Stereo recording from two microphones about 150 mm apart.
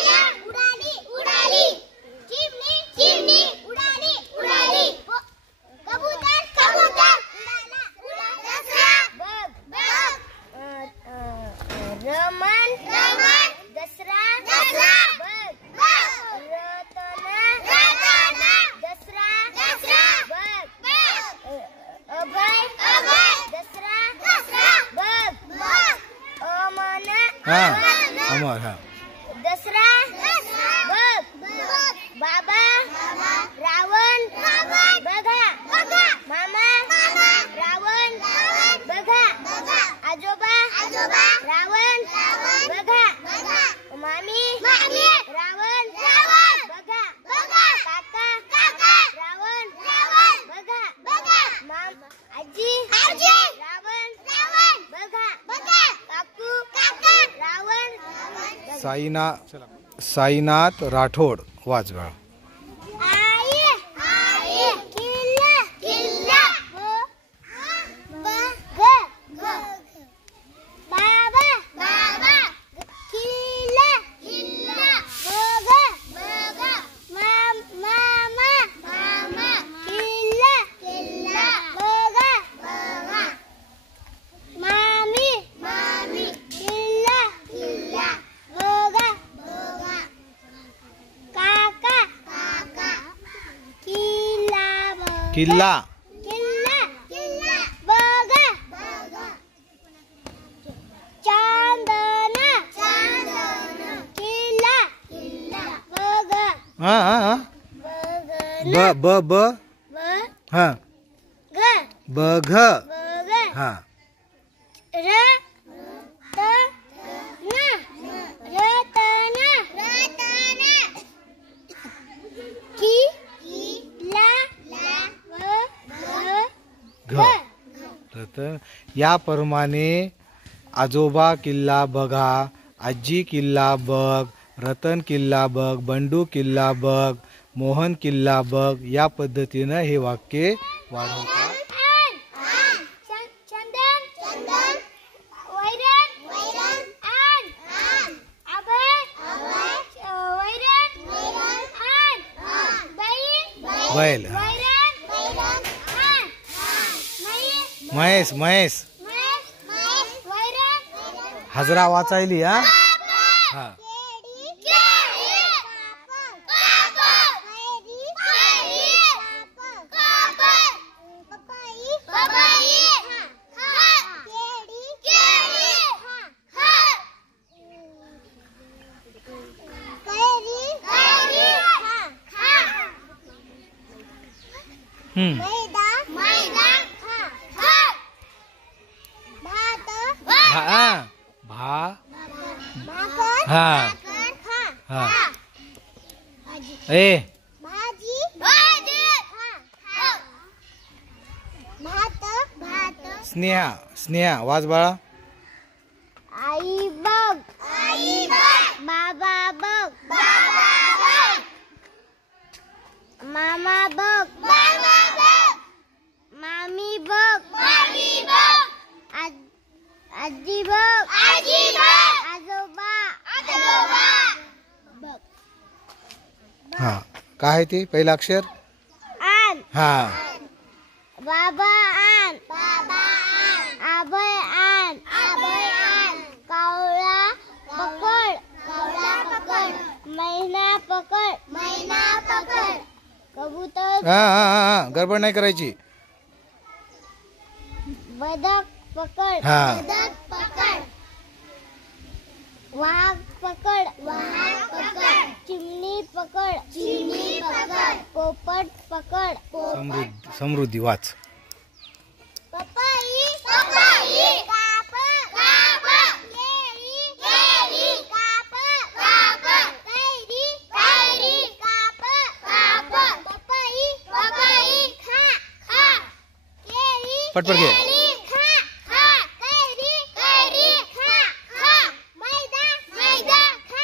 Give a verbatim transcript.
उड़ाली उड़ाली, chimney chimney, उड़ाली उड़ाली, कबूतर कबूतर, उड़ाला उड़ाला, बग बग, रमन रमन, दसरा दसरा, बग बग, रतना रतना, दसरा दसरा, बग बग, अभय अभय, दसरा दसरा, बग बग, अमन अमर, हाँ दसरा दसरा, बग बग, बाबा रावण बघा, मामा रावण बघा, आजोबा रावण बघा, मामी रावण बघा, काका रावण बघा, आजी रावण बघा, काकू रावण. साईना साईनाथ राठोड वाजवा. किल्ला किल्ला किल्ला, बघा बघा, चांदना चांदना, किल्ला किल्ला, बघा, हाँ हाँ हाँ, ब ब ब, हाँ ग बघ, हाँ र त न, रतना रतना, की याप्रमाणे आजोबा किल्ला बघा, आजी किल्ला बघ, रतन किल्ला बघ, बंडू किल्ला बघ, मोहन किल्ला बघ, या पद्धतीने हे वाक्य वाढवतात. बैल, महेश महेश, हजरा वाचायली, हा हा, हम्म हाँ भा हाँ हाँ, ए भाजी भात भात, स्नेहा स्नेहा वाज बाळा. आई बघ आई बघ, बाबा बघ बाबा बघ, मामा बघ मामा बघ, मामी बघ मामी बघ, आजी बघ आजी बघ, आजोबा आजोबा बघ. हाँ काय आहे ते पहिला अक्षर? आन. हाँ बाबा आन बाबा आन, अभय आन अभय आन, कावळा पकड कावळा पकड, मैना पकड मैना पकड, कबूतर. हाँ हाँ हाँ गडबड नाही करायची. बदक पकड बदक पकड, वाघ पकड वाघ पकड, चिमणी पकड चिमणी पकड, पोपट पकड समृद्धी समृद्धी वाच. पपई पपई, काप काप, केळी केळी, काप काप, कैरी कैरी, काप काप, पपई पपई, खा खा, केळी पटपट घे,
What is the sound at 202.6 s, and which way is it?
Child singing, 25° left (ahead or behind).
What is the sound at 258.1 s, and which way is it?
A child's voice, 40° left (ahead or behind).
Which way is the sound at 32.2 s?
90° left.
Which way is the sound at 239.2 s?
30° right (ahead or behind).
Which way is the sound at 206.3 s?
15° left (ahead or behind).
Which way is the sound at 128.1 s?
5° left (ahead or behind).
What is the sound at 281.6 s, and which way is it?
Children playing, 30° left (ahead or behind).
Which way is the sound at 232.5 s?
35° right (ahead or behind).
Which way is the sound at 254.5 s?
50° right (ahead or behind).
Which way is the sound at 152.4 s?
35° right (ahead or behind).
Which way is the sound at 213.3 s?
20° left (ahead or behind).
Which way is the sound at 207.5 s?
45° right (ahead or behind).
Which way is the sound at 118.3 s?
55° left (ahead or behind).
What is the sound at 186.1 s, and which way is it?
Children playing, 25° left (ahead or behind).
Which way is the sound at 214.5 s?
35° left (ahead or behind).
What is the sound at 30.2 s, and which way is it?
Children playing, 10° left (ahead or behind).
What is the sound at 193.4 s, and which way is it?
Speech, 5° left (ahead or behind).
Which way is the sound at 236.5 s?
25° left (ahead or behind).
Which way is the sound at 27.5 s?
10° left (ahead or behind).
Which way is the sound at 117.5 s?
50° left (ahead or behind).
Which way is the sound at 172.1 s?
30° left (ahead or behind).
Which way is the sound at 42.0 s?
35° left (ahead or behind).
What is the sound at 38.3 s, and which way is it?
Children playing, 20° left (ahead or behind).